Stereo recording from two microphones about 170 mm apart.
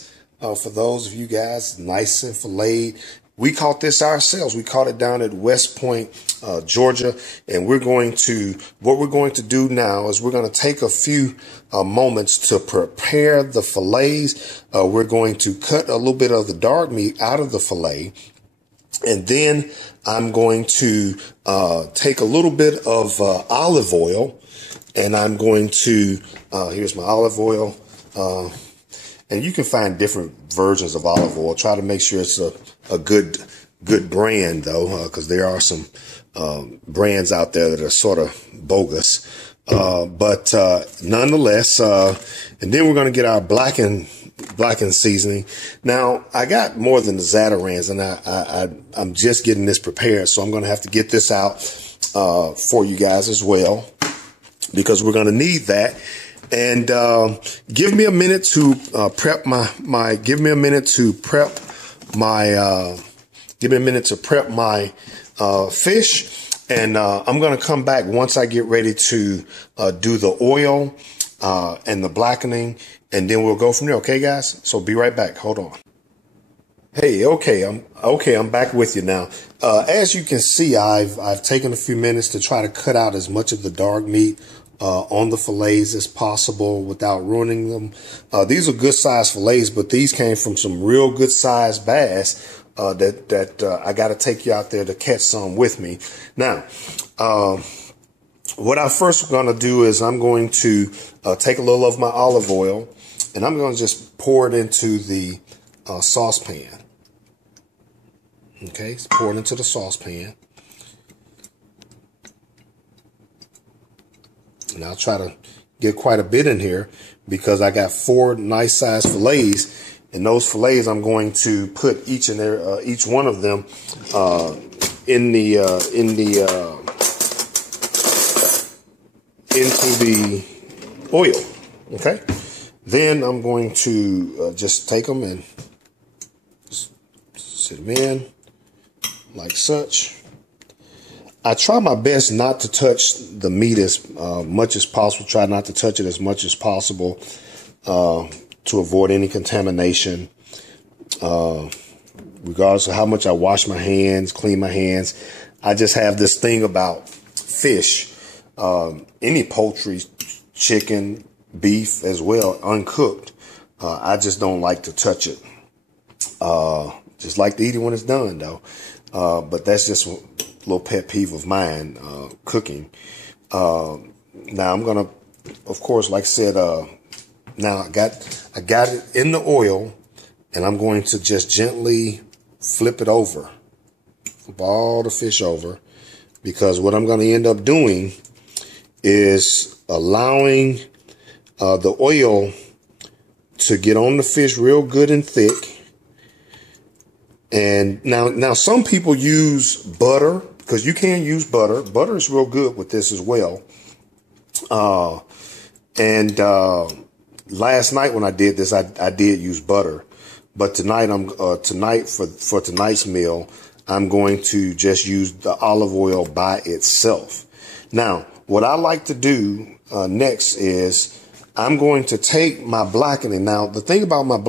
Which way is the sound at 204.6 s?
15° right (ahead or behind).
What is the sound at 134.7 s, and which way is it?
Speech, 25° right (ahead or behind).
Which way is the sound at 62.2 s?
25° right (ahead or behind).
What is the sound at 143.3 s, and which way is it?
Speech, 20° right (ahead or behind).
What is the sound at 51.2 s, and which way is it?
Speech, 30° right (ahead or behind).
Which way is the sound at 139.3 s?
25° right (ahead or behind).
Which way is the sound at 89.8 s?
30° right (ahead or behind).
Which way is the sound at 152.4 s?
20° right (ahead or behind).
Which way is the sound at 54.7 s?
35° right (ahead or behind).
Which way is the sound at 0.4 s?
35° right (ahead or behind).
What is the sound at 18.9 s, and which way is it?
Speech, 25° right (ahead or behind).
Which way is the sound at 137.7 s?
35° right (ahead or behind).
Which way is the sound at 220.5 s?
10° right (ahead or behind).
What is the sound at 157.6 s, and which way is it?
Speech, 20° right (ahead or behind).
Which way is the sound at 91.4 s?
15° right (ahead or behind).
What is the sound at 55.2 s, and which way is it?
Speech, 15° right (ahead or behind).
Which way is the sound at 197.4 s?
25° right (ahead or behind).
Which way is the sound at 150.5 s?
25° right (ahead or behind).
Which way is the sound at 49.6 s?
20° right (ahead or behind).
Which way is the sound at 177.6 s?
20° right (ahead or behind).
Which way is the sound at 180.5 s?
35° right (ahead or behind).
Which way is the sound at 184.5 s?
35° right (ahead or behind).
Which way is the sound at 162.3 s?
5° left (ahead or behind).